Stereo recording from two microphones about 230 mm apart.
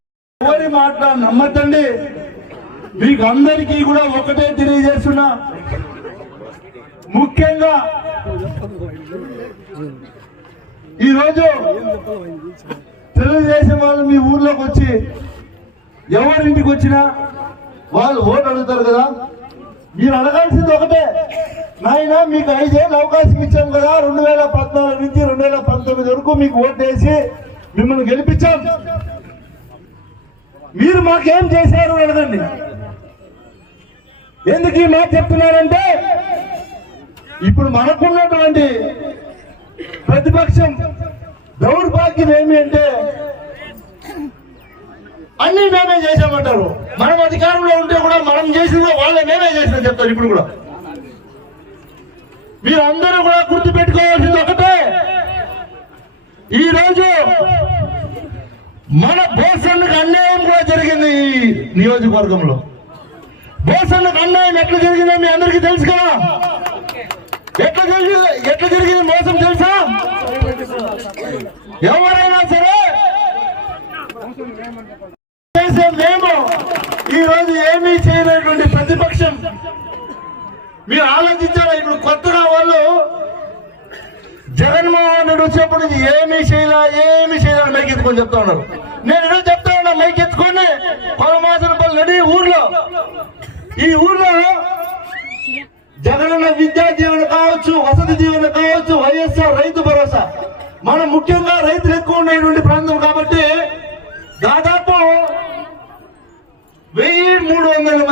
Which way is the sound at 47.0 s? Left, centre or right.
Right.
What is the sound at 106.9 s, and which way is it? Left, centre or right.
A man's voice, right.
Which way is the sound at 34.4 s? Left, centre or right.
Left.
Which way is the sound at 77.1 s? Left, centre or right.
Right.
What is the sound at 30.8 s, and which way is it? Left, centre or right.
A man's voice, left.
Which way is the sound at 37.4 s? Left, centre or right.
Left.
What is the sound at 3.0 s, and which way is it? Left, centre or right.
A man's voice, left.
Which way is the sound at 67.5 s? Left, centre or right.
Right.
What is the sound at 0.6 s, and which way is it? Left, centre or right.
A man's voice, left.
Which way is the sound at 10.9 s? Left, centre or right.
Left.